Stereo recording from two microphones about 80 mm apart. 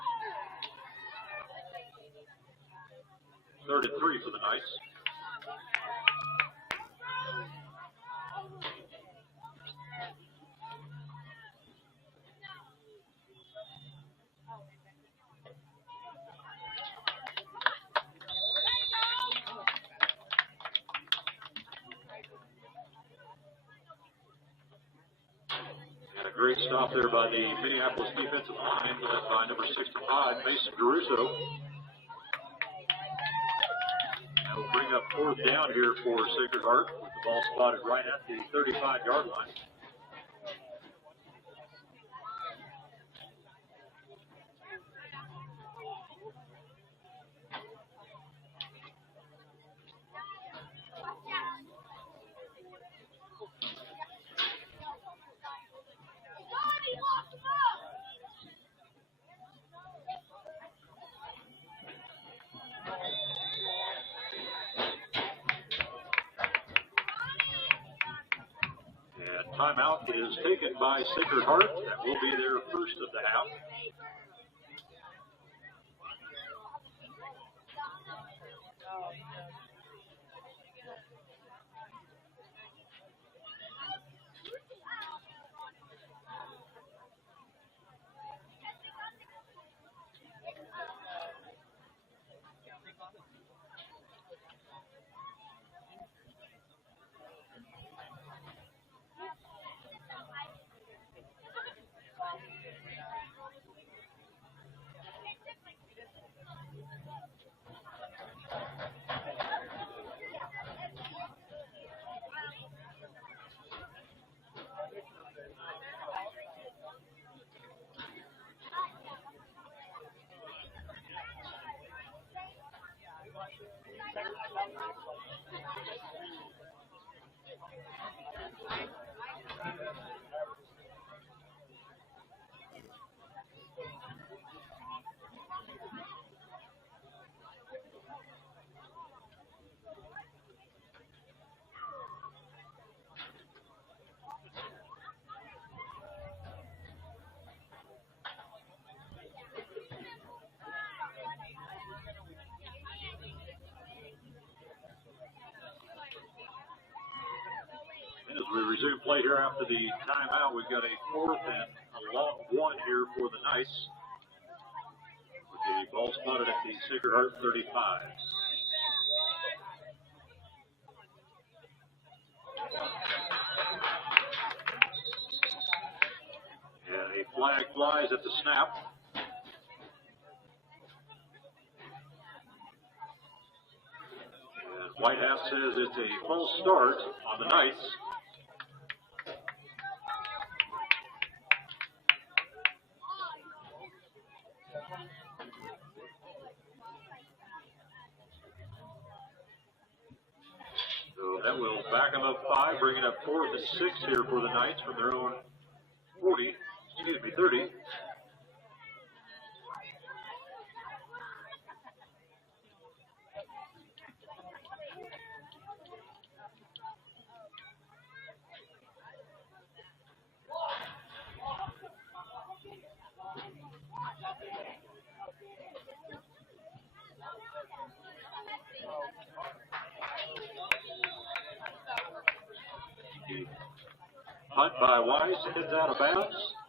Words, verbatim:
Third and three for the Knights. And a great stop there by the Minneapolis defensive line, led by number sixty-five, Mason Caruso. They'll bring up fourth down here for Sacred Heart with the ball spotted right at the thirty-five yard line. Timeout is taken by Sacred Heart. That will be their first of the half. As we resume play here after the timeout, we've got a fourth and a long one here for the Knights. With the ball spotted at the Sacred Heart thirty-five. And a flag flies at the snap. And White Hat says it's a false start on the Knights. That will back them up five, bringing up fourth and six here for the Knights from their own forty, excuse me, thirty. Punt by Weiss, heads out of bounds.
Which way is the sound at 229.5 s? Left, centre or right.
Centre.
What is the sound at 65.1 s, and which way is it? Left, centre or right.
Tap, centre.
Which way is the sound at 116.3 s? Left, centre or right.
Right.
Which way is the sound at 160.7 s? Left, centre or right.
Right.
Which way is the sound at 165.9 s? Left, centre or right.
Right.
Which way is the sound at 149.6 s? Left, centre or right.
Centre.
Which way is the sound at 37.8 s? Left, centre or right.
Right.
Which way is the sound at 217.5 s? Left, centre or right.
Left.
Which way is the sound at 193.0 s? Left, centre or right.
Right.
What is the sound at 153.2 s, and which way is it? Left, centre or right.
Hubbub, right.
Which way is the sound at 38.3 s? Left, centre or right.
Right.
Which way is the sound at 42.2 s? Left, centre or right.
Centre.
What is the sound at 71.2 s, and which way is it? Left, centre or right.
Speech, right.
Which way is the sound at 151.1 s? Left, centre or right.
Right.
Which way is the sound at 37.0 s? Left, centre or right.
Right.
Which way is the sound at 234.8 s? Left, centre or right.
Right.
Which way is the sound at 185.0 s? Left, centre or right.
Right.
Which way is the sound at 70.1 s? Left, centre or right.
Right.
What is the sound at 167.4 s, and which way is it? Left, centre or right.
A man's voice, right.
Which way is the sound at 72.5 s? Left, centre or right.
Right.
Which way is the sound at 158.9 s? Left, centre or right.
Right.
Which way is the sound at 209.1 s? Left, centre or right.
Centre.